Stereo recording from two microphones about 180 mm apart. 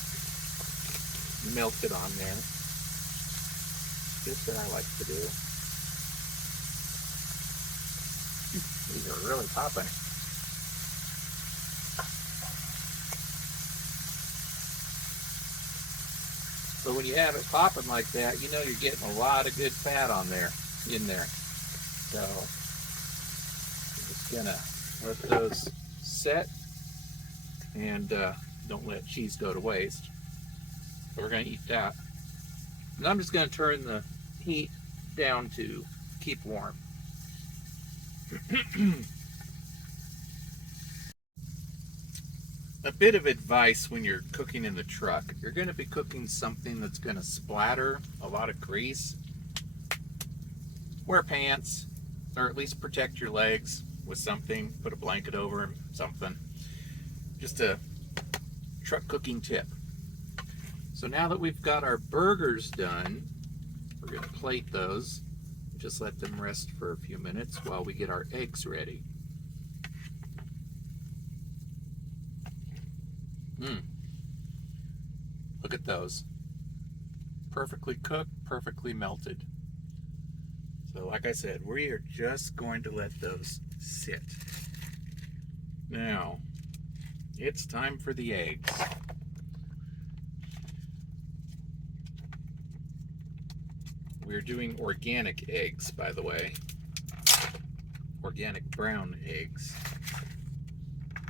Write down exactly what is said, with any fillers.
melt it on there, just that I like to do. These are really popping. So when you have it popping like that, you know you're getting a lot of good fat on there, in there. So I'm just gonna let those set, and uh, don't let cheese go to waste. So we're gonna eat that. And I'm just gonna turn the heat down to keep warm. A bit of advice when you're cooking in the truck. If you're going to be cooking something that's going to splatter a lot of grease, wear pants, or at least protect your legs with something. Put a blanket over them, something. Just a truck cooking tip. So now that we've got our burgers done, we're going to plate those. Just let them rest for a few minutes while we get our eggs ready. Mm. Look at those. Perfectly cooked, perfectly melted. So like I said, we are just going to let those sit. Now, it's time for the eggs. We're doing organic eggs, by the way. Organic brown eggs.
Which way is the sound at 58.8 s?
35° left (ahead or behind).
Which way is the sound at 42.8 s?
40° left (ahead or behind).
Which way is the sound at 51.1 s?
35° left (ahead or behind).